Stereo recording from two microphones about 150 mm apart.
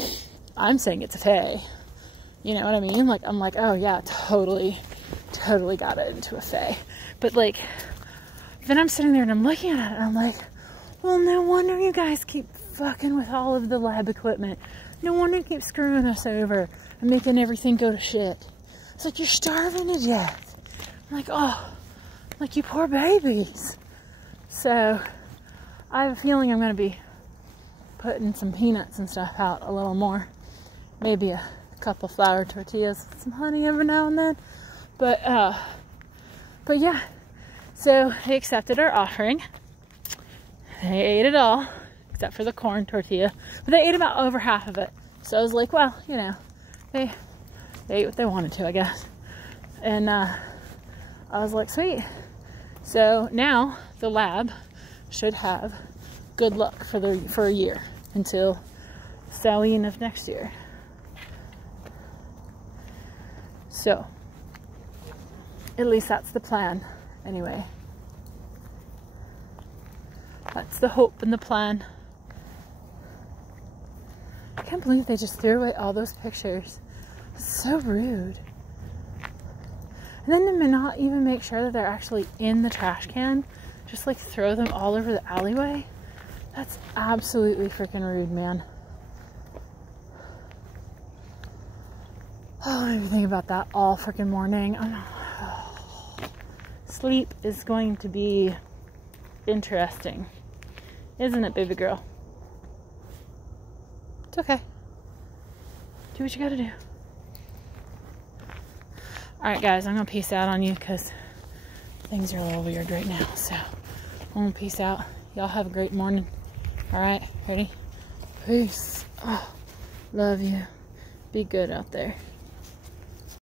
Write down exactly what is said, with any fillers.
I'm saying it's a fae. You know what I mean? Like, I'm like, oh yeah, totally, totally got it into a fae. But like, then I'm sitting there and I'm looking at it and I'm like, well, no wonder you guys keep fucking with all of the lab equipment. No wonder you keep screwing us over and making everything go to shit. It's like, you're starving to death. I'm like, oh, like you poor babies. So I have a feeling I'm going to be putting some peanuts and stuff out a little more. Maybe a couple flour tortillas with some honey every now and then. But, uh, but yeah. So they accepted our offering. They ate it all, except for the corn tortilla. But they ate about over half of it. So I was like, well, you know, they, they ate what they wanted to, I guess. And uh, I was like, sweet. So now the lab should have good luck for the for a year until Samhain of next year. So at least that's the plan anyway. That's the hope and the plan. I can't believe they just threw away all those pictures. It's so rude. And then to not even make sure that they're actually in the trash can, just like throw them all over the alleyway. That's absolutely freaking rude, man. Oh, I didn't think about that all freaking morning. Oh. Sleep is going to be interesting, isn't it, baby girl? It's okay. Do what you gotta do. Alright guys, I'm gonna peace out on you because things are a little weird right now. So I'm gonna peace out. Y'all have a great morning. Alright, ready? Peace. Oh, love you. Be good out there.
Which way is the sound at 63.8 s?
20° left (ahead or behind).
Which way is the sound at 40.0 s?
5° left (ahead or behind).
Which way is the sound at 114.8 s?
30° left (ahead or behind).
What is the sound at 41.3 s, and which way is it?
Speech, 10° left (ahead or behind).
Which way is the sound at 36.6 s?
20° left (ahead or behind).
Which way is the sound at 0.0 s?
40° left (ahead or behind).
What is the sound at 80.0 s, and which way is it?
Speech, 20° left (ahead or behind).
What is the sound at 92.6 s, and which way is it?
A woman's voice, 20° left (ahead or behind).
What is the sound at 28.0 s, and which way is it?
A woman's voice, 25° left (ahead or behind).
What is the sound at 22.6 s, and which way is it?
A woman's voice, 10° left (ahead or behind).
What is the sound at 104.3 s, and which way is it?
Speech, 20° left (ahead or behind).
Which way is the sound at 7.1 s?
10° left (ahead or behind).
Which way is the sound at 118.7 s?
20° left (ahead or behind).